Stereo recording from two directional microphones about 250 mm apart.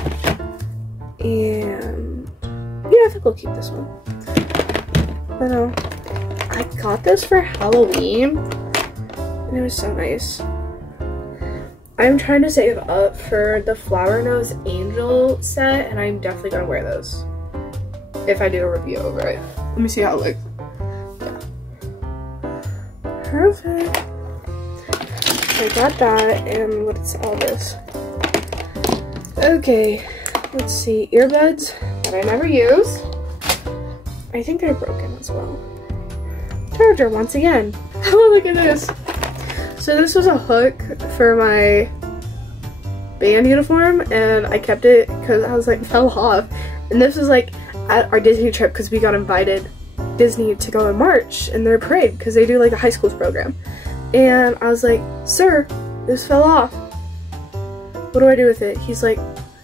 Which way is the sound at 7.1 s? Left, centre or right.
Centre.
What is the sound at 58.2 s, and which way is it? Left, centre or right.
Speech, centre.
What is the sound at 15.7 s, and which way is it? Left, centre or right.
Speech, centre.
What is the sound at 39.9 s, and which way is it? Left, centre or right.
Speech, centre.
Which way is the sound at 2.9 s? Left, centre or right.
Centre.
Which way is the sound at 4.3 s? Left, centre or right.
Right.